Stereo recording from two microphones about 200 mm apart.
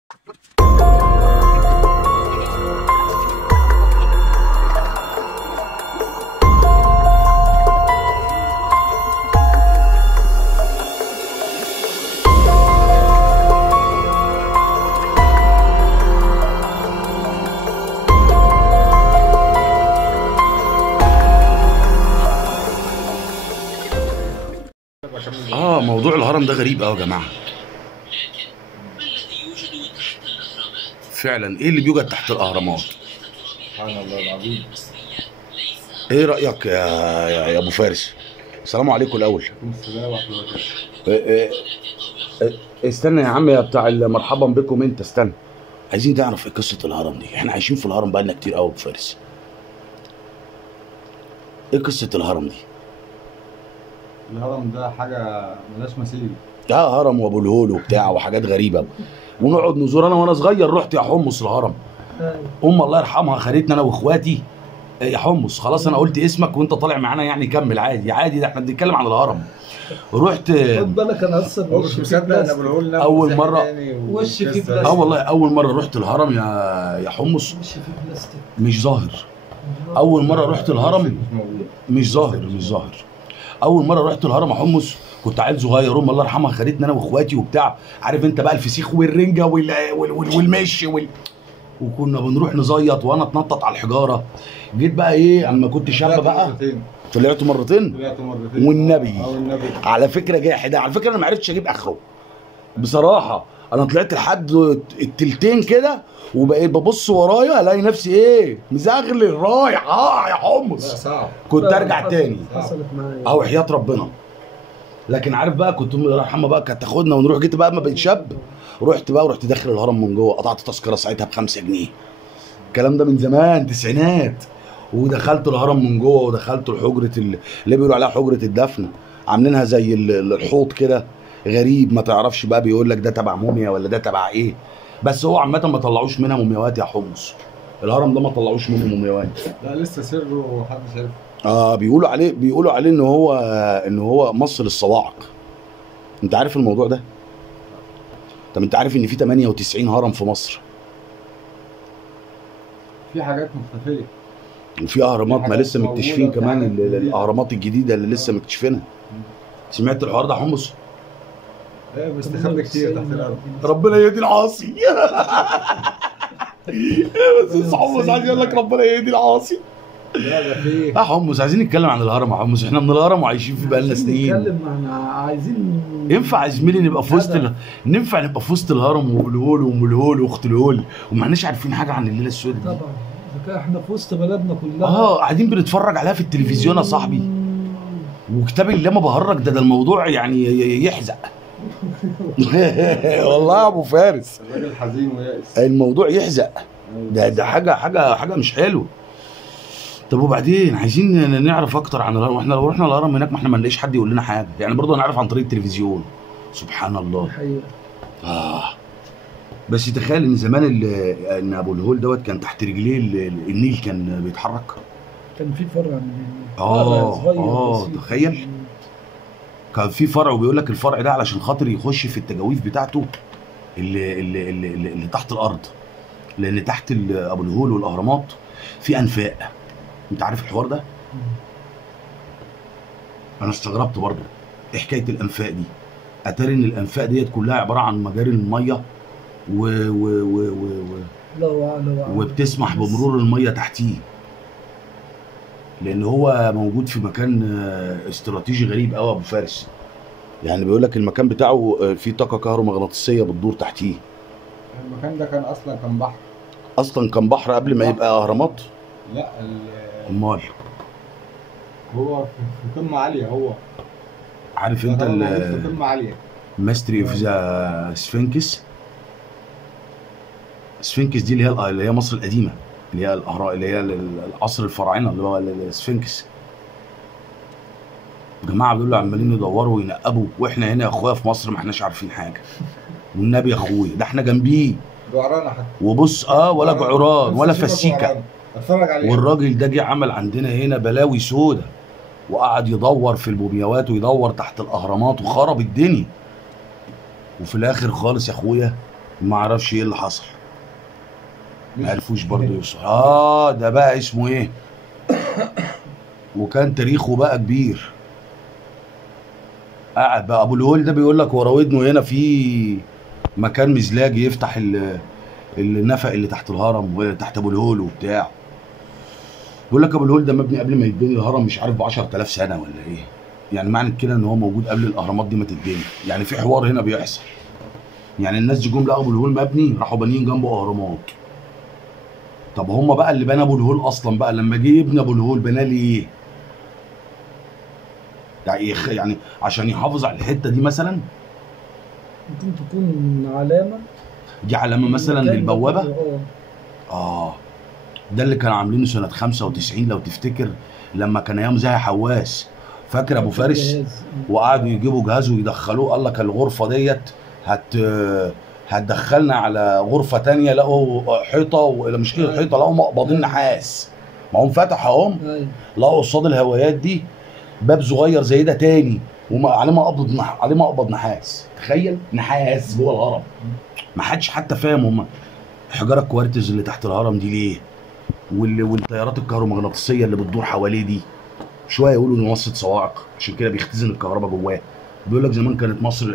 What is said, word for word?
اه موضوع الهرم ده غريب قوي يا جماعه. فعلا ايه اللي بيوجد تحت الاهرامات؟ سبحان الله العظيم. ايه رايك يا يا ابو فارس؟ السلام عليكم الاول. السلام ورحمه الله وبركاته. استنى يا عم يا بتاع مرحبا بكم انت، استنى. عايزين نعرف ايه قصه الهرم دي؟ احنا عايشين في الهرم بقالنا كتير قوي يا ابو فارس. ايه قصه الهرم دي؟ الهرم ده حاجه ملهاش مثيل. ده هرم وابو الهول وبتاع وحاجات غريبه، ونقعد نزور. انا وانا صغير رحت يا حمص الهرم. ام الله يرحمها خدتنا انا واخواتي يا حمص. خلاص انا قلت اسمك وانت طالع معانا يعني كمل عادي عادي، ده احنا بنتكلم عن الهرم. رحت خد بالك انا اصلا مش مصدق ان ابو الهول اول مره وش في بلاستيك. اه والله اول مره رحت الهرم يا يا حمص مش في بلاستيك، مش ظاهر. اول مره رحت الهرم مش ظاهر مش ظاهر اول مره رحت الهرم يا حمص كنت عيل صغير. ام الله يرحمها خدتني انا واخواتي وبتاع، عارف انت بقى الفسيخ والرنجه والمش وال... وكنا بنروح نزيط وانا اتنطط على الحجاره. جيت بقى ايه اما كنت شاب بقى طلعت مرتين طلعت مرتين والنبي على فكره جاحد. على فكره انا ما عرفتش اجيب اخره بصراحه. انا طلعت لحد التلتين كده وبقيت ببص ورايا الاقي نفسي ايه مزغلل رايح اه يا حمص. صعب كنت ارجع تاني اه وحياه ربنا. لكن عارف بقى كنت امي الله يرحمها بقى كانت تاخدنا ونروح. جيت بقى اما بقيت شاب رحت بقى ورحت داخل الهرم من جوه. قطعت تذكره ساعتها ب خمسة جنيه. الكلام ده من زمان تسعينات. ودخلت الهرم من جوه ودخلت الحجره اللي بيقولوا عليها حجره الدفن. عاملينها زي الحوض كده غريب، ما تعرفش بقى بيقول لك ده تبع موميا ولا ده تبع ايه. بس هو عامه ما طلعوش منها مومياوات يا حمص. الهرم ده ما طلعوش منه مومياوات. لا لسه سره ومحدش عارف. اه بيقولوا عليه بيقولوا عليه ان هو ان هو مصل الصواعق. انت عارف الموضوع ده؟ طب انت عارف ان في ثمانية وتسعين هرم في مصر؟ في حاجات مختفيه وفي اهرامات ما لسه مكتشفين كمان. الاهرامات الجديده اللي لسه مكتشفينها. سمعت الحوار ده حمص؟ ايه بستخبى كتير تحت الارض. ربنا يهدي العاصي. بس حمص عايز يقول لك ربنا يهدي العاصي. لا ده في اه حمص عايزين نتكلم عن الهرم يا حمص. احنا من الهرم وعايشين فيه بقالنا سنين. نتكلم احنا عايزين ينفع يا زميلي نبقى في وسط ال... ننفع نبقى في وسط الهرم وابو الهول وام الهول واخت الهول وما احناش عارفين حاجه عن الليله السوداء. طبعا احنا في وسط بلدنا كلها اه قاعدين بنتفرج عليها في التلفزيون يا صاحبي. وكتاب الله ما بهرج ده ده الموضوع يعني يحزق. والله يا ابو فارس الراجل حزين ويائس. الموضوع يحزق. ده ده حاجه حاجه حاجه مش حلوه. طب وبعدين عايزين نعرف اكتر عن الهرم. واحنا لو رحنا الهرم هناك ما احنا ما نلاقيش حد يقول لنا حاجه يعني. برضه هنعرف عن طريق التلفزيون. سبحان الله. الحقيقه اه بس تخيل ان زمان ان ابو الهول دوت كان تحت رجليه النيل كان بيتحرك، كان في فرع من اه اه تخيل كان في فرع، وبيقول لك الفرع ده علشان خاطر يخش في التجاويف بتاعته اللي اللي اللي, اللي تحت الارض، لان تحت ابو الهول والاهرامات في انفاق. انت عارف الحوار ده؟ انا استغربت برضه ايه حكايه الانفاق دي. اتاري ان الانفاق ديت كلها عباره عن مجاري الميه و و و و و وبتسمح بمرور الميه تحتيه، لان هو موجود في مكان استراتيجي غريب قوي ابو فارس. يعني بيقول لك المكان بتاعه فيه طاقه كهرومغناطيسيه بتدور تحتيه. المكان ده كان اصلا كان بحر، اصلا كان بحر قبل ما يبقى اهرامات. لا امال هو في قمه عاليه. هو عارف انت في قمه عاليه ماستري اوف ذا سفنكس. سفنكس دي اللي هي اللي هي مصر القديمه، اللي هي الاهرام، اللي هي العصر الفراعنه، اللي هو السفنكس. الجماعه بيقولوا عمالين يدوروا وينقبوا، واحنا هنا يا اخويا في مصر ما احناش عارفين حاجه. والنبي يا اخويا ده احنا جنبيه جعرانه حتى. وبص اه ولا جعران ولا فسيكه. اتفرج عليه. والراجل ده جه عمل عندنا هنا بلاوي سودا، وقعد يدور في المومياوات ويدور تحت الاهرامات وخرب الدنيا. وفي الاخر خالص يا اخويا ما اعرفش ايه اللي حصل. ما عرفوش برضه يوصل. اه ده بقى اسمه ايه؟ وكان تاريخه بقى كبير. قاعد بقى ابو الهول ده بيقول لك ورا ودنه هنا في مكان مزلاجي يفتح النفق اللي تحت الهرم وتحت ابو الهول وبتاع. بيقول لك ابو الهول ده مبني قبل ما يتبني الهرم مش عارف ب عشرة آلاف سنه ولا ايه؟ يعني معنى كده ان هو موجود قبل الاهرامات دي ما تتبني. يعني في حوار هنا بيحصل. يعني الناس دي جم لقوا ابو الهول مبني راحوا بانيين جنبه اهرامات. طب هم بقى اللي بنى ابو الهول اصلا بقى لما جه يبني ابو الهول بنى ليه؟ يعني يعني عشان يحافظ على الحته دي مثلا؟ ممكن تكون علامه. دي علامه مثلا للبوابه؟ اه ده اللي كانوا عاملينه سنه خمسة وتسعين لو تفتكر، لما كان ايام زاهي حواس. فاكر ابو فارس؟ وقعدوا يجيبوا جهاز ويدخلوه، قال لك الغرفه ديت هت هتدخلنا على غرفه ثانيه، لقوا حيطه ولا مش كده حيطه، لقوا مقبضين نحاس. ما هم فتحوا اهم لقوا قصاد الهوايات دي باب صغير زي ده تاني وعليه مقبض عليه مقبض نحاس. تخيل نحاس جوه الهرم. ما حدش حتى فاهم هم حجاره الكوارتز اللي تحت الهرم دي ليه، والتيارات الكهرومغناطيسيه اللي بتدور حواليه دي. شويه يقولوا انه وصلت صواعق عشان كده بيختزن الكهرباء جواه. بيقول لك زمان كانت مصر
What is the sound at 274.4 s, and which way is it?
Speech, 15° left (ahead or behind).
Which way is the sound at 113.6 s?
10° right (ahead or behind).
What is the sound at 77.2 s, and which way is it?
A man's voice, 20° right (ahead or behind).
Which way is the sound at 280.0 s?
10° left (ahead or behind).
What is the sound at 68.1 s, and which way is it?
A man's voice, 15° right (ahead or behind).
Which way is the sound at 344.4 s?
10° left (ahead or behind).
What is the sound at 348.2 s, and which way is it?
A man's voice, 10° left (ahead or behind).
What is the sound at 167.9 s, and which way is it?
Speech, 30° right (ahead or behind).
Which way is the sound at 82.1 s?
10° right (ahead or behind).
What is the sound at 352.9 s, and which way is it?
A man's voice, 10° left (ahead or behind).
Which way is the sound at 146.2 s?
20° right (ahead or behind).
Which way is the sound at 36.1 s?
25° right (ahead or behind).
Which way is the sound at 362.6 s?
10° right (ahead or behind).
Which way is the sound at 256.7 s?
5° right (ahead or behind).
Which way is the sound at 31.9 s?
25° right (ahead or behind).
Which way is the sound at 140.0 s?
55° right (ahead or behind).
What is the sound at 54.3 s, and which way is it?
Speech, 5° right (ahead or behind).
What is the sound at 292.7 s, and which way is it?
A man's voice, centre (ahead or behind).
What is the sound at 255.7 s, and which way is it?
Speech, 15° right (ahead or behind).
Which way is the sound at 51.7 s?
25° right (ahead or behind).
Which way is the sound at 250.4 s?
20° right (ahead or behind).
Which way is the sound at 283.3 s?
5° left (ahead or behind).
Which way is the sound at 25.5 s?
15° right (ahead or behind).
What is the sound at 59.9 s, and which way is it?
Speech, centre (ahead or behind).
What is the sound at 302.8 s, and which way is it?
Speech, 5° right (ahead or behind).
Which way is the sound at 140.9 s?
30° right (ahead or behind).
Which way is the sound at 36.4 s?
15° right (ahead or behind).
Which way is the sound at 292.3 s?
10° right (ahead or behind).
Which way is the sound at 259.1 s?
25° right (ahead or behind).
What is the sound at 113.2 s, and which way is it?
Speech, 10° right (ahead or behind).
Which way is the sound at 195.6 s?
15° right (ahead or behind).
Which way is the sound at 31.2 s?
20° right (ahead or behind).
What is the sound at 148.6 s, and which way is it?
A man's voice, 15° right (ahead or behind).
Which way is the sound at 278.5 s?
10° left (ahead or behind).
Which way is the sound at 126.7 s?
20° right (ahead or behind).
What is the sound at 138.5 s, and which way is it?
Speech, 35° right (ahead or behind).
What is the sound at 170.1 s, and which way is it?
A man's voice, 20° right (ahead or behind).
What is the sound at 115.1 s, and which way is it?
A man's voice, 25° right (ahead or behind).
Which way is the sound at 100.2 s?
30° right (ahead or behind).